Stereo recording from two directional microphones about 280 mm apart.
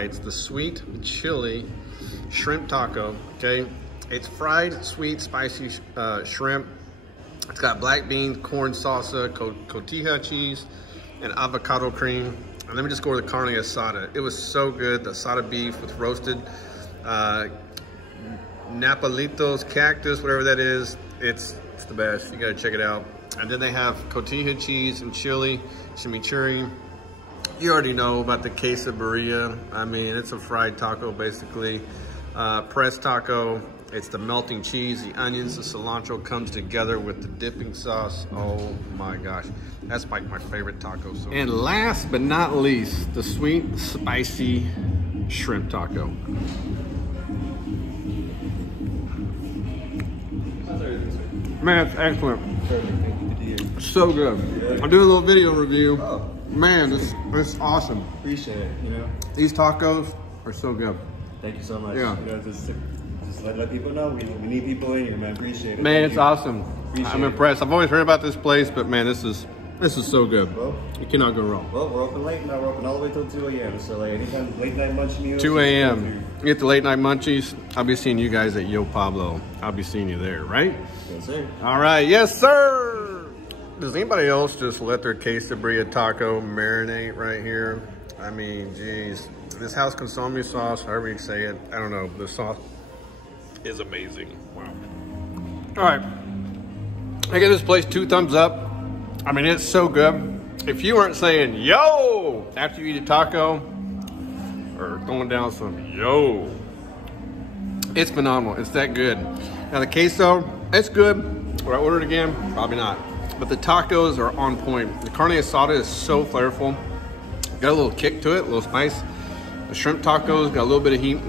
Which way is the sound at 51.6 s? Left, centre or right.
Centre.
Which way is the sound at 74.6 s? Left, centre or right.
Right.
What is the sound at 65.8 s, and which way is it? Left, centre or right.
A man's voice, centre.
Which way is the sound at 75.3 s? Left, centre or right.
Centre.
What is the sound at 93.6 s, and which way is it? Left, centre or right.
Speech, centre.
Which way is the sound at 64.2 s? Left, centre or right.
Right.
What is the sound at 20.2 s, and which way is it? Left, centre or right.
Speech, centre.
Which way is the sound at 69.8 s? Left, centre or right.
Centre.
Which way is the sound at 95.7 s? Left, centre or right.
Centre.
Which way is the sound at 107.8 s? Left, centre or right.
Centre.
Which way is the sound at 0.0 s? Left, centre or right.
Centre.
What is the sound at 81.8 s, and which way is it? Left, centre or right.
Speech, centre.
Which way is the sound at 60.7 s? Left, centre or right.
Centre.